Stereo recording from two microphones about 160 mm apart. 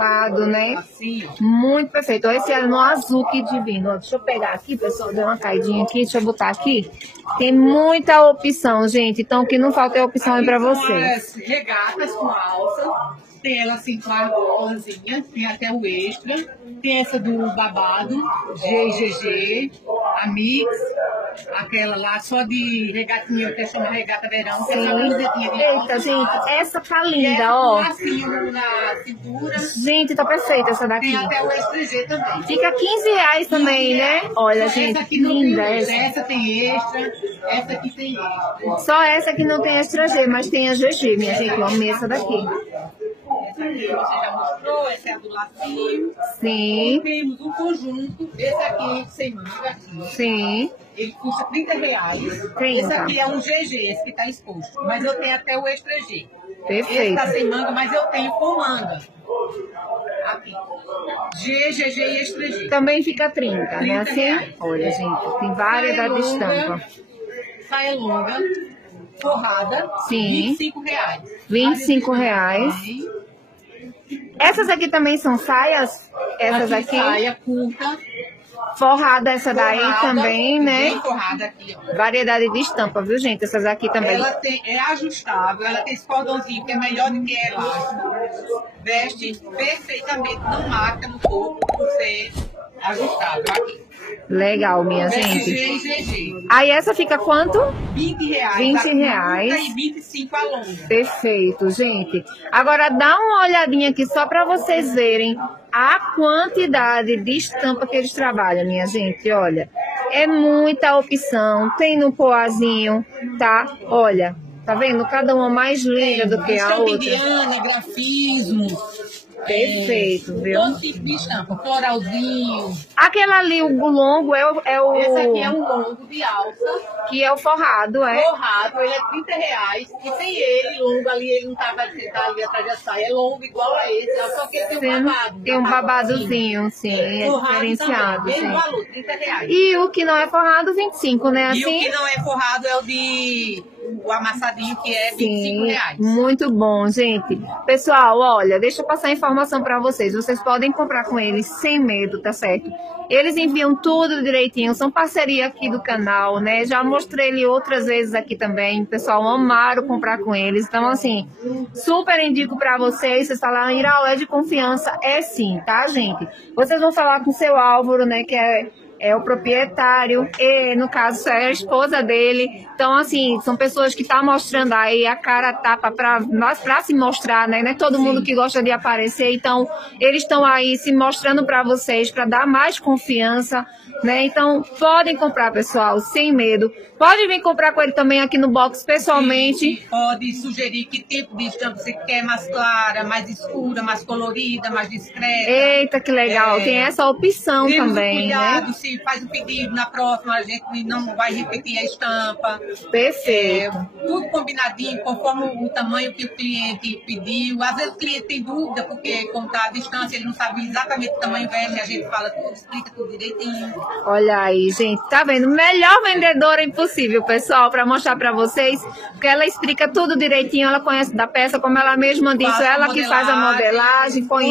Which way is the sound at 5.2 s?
15° left (ahead or behind).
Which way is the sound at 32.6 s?
Centre (ahead or behind).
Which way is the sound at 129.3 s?
Centre (ahead or behind).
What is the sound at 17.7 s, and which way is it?
Speech, 60° left (ahead or behind).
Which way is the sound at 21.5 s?
70° left (ahead or behind).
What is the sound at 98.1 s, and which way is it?
A woman's voice, 20° right (ahead or behind).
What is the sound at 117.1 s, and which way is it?
Speech, 35° right (ahead or behind).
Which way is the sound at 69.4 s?
25° right (ahead or behind).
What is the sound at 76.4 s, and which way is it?
Speech, centre (ahead or behind).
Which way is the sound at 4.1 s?
Centre (ahead or behind).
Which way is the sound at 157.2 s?
Centre (ahead or behind).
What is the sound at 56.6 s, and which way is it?
A woman's voice, centre (ahead or behind).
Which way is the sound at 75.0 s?
15° right (ahead or behind).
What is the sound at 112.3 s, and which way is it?
A woman's voice, centre (ahead or behind).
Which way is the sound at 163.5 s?
15° left (ahead or behind).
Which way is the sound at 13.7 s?
80° left.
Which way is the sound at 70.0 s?
Centre (ahead or behind).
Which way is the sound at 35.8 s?
80° left.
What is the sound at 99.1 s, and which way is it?
A woman's voice, centre (ahead or behind).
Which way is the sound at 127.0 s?
Centre (ahead or behind).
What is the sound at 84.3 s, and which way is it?
Speech, 20° right (ahead or behind).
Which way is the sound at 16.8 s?
40° left (ahead or behind).